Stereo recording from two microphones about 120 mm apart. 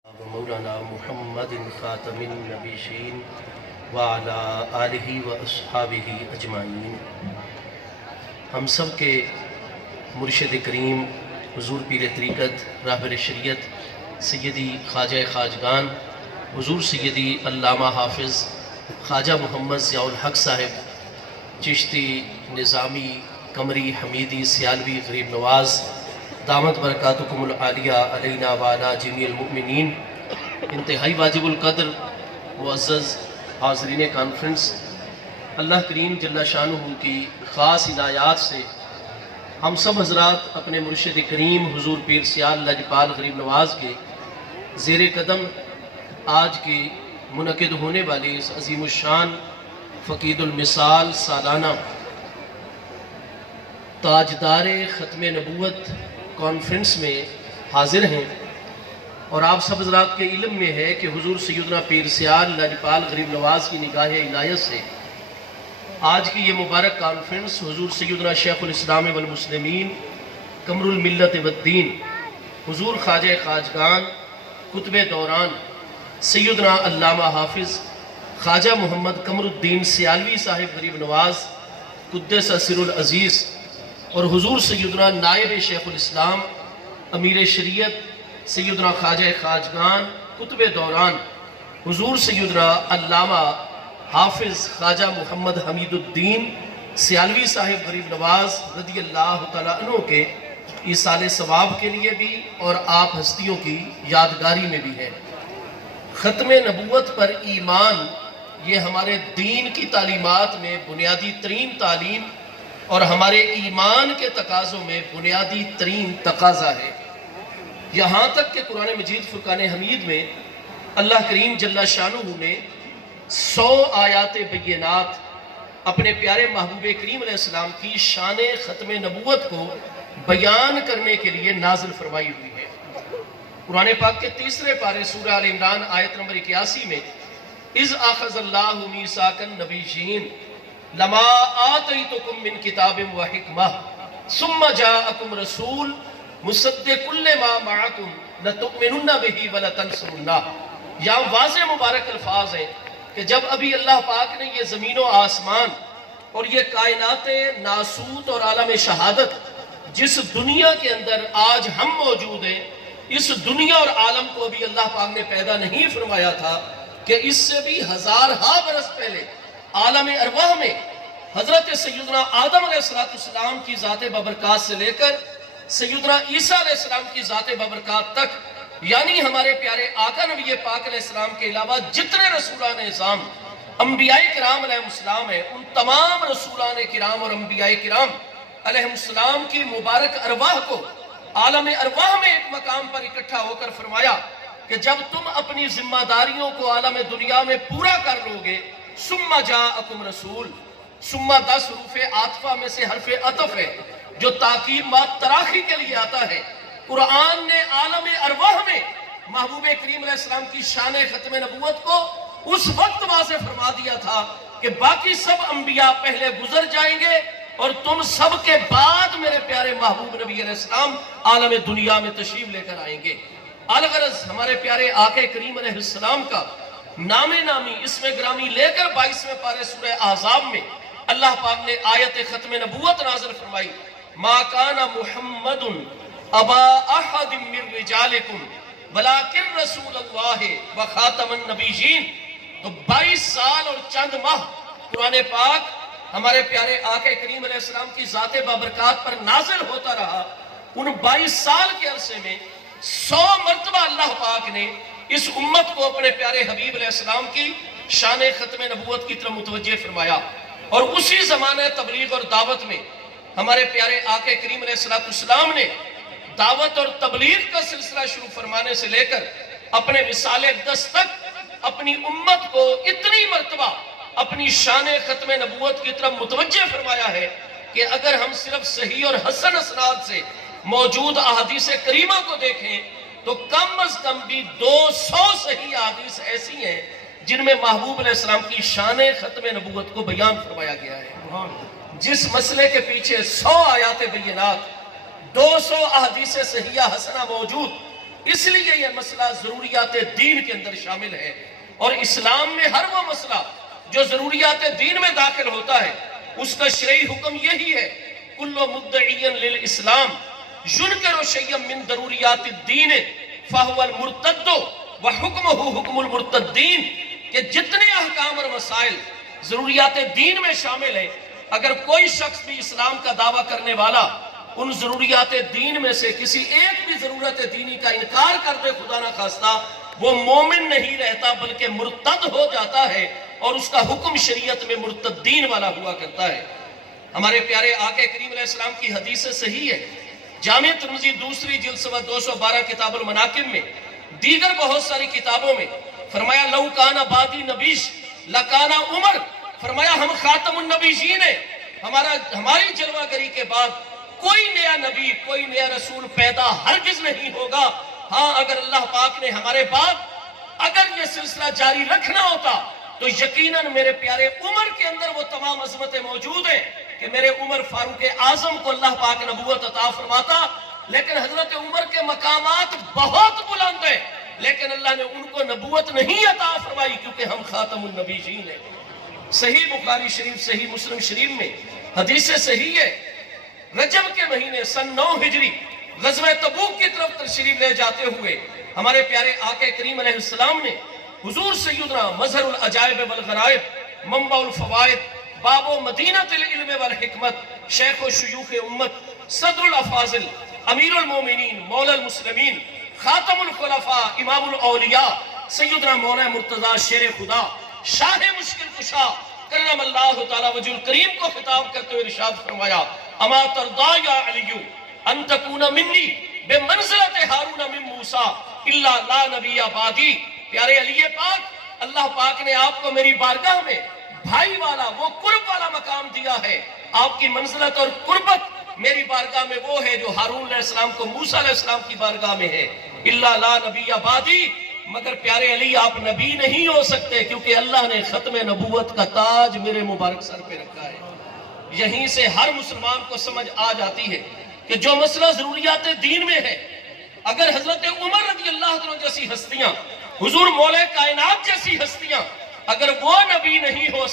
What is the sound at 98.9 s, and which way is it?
A man's voice, 20° left (ahead or behind).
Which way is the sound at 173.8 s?
70° left (ahead or behind).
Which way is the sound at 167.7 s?
40° left (ahead or behind).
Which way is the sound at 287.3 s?
Centre (ahead or behind).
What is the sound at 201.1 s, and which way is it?
A man's voice, 15° left (ahead or behind).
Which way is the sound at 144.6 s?
15° left (ahead or behind).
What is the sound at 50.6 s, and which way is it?
A man's voice, 20° left (ahead or behind).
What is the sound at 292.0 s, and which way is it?
A man's voice, 20° left (ahead or behind).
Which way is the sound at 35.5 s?
25° left (ahead or behind).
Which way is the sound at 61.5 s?
25° left (ahead or behind).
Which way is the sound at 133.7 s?
20° left (ahead or behind).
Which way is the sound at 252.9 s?
Centre (ahead or behind).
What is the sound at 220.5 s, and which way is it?
A man's voice, 10° left (ahead or behind).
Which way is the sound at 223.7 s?
10° left (ahead or behind).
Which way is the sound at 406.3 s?
25° left (ahead or behind).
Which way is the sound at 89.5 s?
20° left (ahead or behind).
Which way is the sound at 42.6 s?
20° left (ahead or behind).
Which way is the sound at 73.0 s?
20° left (ahead or behind).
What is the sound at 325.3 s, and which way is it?
A man's voice, 15° left (ahead or behind).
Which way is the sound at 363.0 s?
15° left (ahead or behind).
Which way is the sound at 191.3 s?
20° left (ahead or behind).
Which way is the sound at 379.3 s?
20° left (ahead or behind).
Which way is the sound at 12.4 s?
10° left (ahead or behind).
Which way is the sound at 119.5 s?
30° left (ahead or behind).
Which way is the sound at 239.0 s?
10° right (ahead or behind).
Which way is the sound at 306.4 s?
5° left (ahead or behind).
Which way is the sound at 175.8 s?
30° left (ahead or behind).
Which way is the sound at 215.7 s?
10° left (ahead or behind).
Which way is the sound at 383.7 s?
15° left (ahead or behind).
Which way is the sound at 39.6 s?
25° left (ahead or behind).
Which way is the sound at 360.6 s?
5° right (ahead or behind).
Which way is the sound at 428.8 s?
Centre (ahead or behind).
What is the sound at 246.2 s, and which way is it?
A man's voice, 15° left (ahead or behind).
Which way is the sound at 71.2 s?
20° left (ahead or behind).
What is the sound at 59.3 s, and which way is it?
A man's voice, 20° left (ahead or behind).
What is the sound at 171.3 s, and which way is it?
A man's voice, 70° left (ahead or behind).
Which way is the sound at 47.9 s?
15° left (ahead or behind).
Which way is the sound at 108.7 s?
20° left (ahead or behind).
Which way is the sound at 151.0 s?
15° left (ahead or behind).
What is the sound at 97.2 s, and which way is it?
A man's voice, 25° left (ahead or behind).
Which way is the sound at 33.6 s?
25° left (ahead or behind).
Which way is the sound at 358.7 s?
5° right (ahead or behind).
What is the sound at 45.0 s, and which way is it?
A man's voice, 20° left (ahead or behind).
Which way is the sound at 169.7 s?
45° left (ahead or behind).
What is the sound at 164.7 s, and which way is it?
A man's voice, 20° left (ahead or behind).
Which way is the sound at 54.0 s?
15° left (ahead or behind).